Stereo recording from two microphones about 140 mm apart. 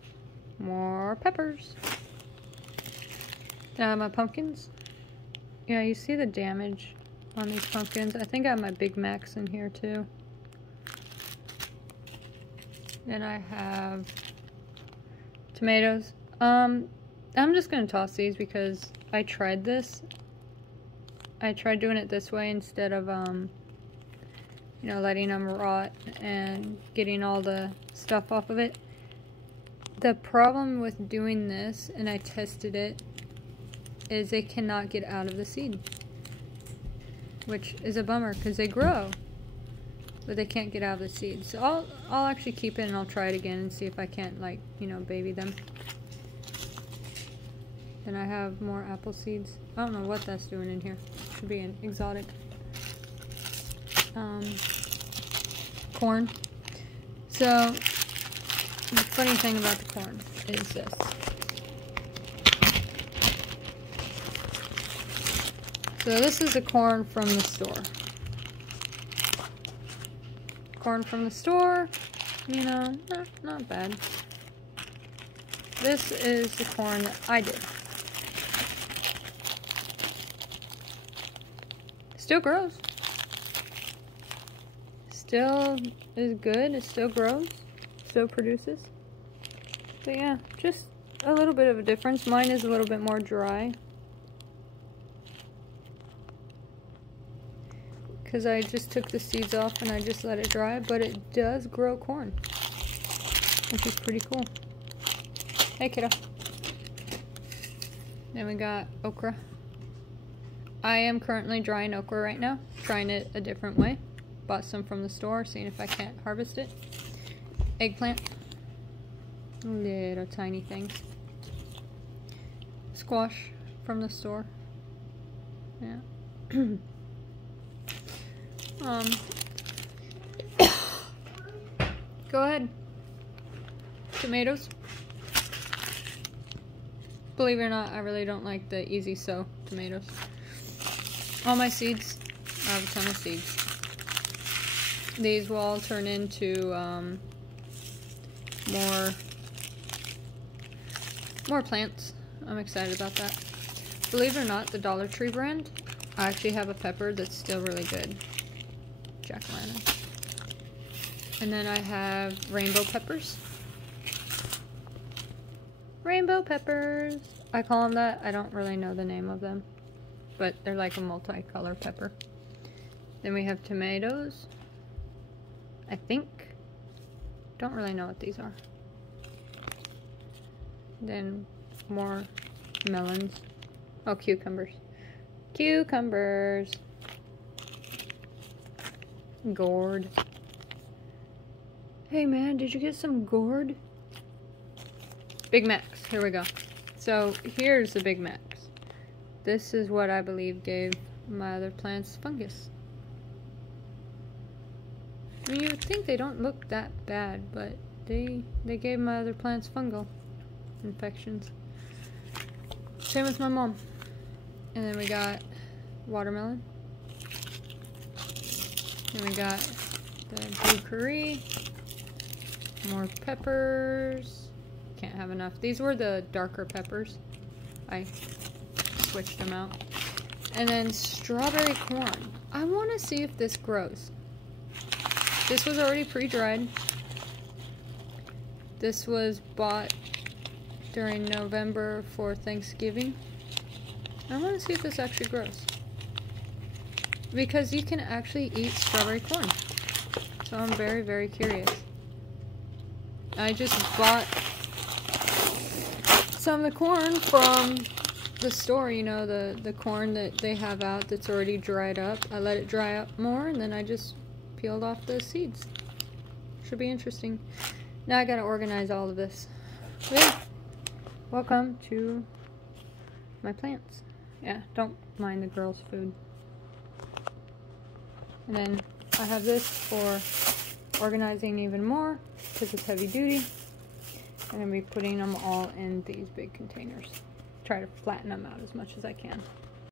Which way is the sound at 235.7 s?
5° right (ahead or behind).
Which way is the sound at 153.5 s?
20° right (ahead or behind).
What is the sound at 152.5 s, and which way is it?
Speech, 5° right (ahead or behind).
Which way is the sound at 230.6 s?
25° right (ahead or behind).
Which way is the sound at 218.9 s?
25° right (ahead or behind).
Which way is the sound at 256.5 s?
Centre (ahead or behind).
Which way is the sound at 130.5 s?
20° left (ahead or behind).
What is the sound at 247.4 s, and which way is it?
Speech, centre (ahead or behind).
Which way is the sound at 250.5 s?
Centre (ahead or behind).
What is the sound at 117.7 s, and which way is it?
Speech, centre (ahead or behind).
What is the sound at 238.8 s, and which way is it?
A woman's voice, centre (ahead or behind).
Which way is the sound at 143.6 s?
10° right (ahead or behind).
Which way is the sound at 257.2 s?
30° right (ahead or behind).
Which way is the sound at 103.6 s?
40° right (ahead or behind).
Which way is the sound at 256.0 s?
15° right (ahead or behind).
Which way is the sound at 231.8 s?
20° right (ahead or behind).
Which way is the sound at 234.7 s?
20° right (ahead or behind).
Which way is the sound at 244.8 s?
Centre (ahead or behind).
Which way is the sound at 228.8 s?
30° right (ahead or behind).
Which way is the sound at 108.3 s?
Centre (ahead or behind).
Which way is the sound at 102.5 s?
45° right (ahead or behind).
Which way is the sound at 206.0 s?
5° right (ahead or behind).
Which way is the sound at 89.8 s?
65° right (ahead or behind).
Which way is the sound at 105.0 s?
45° right (ahead or behind).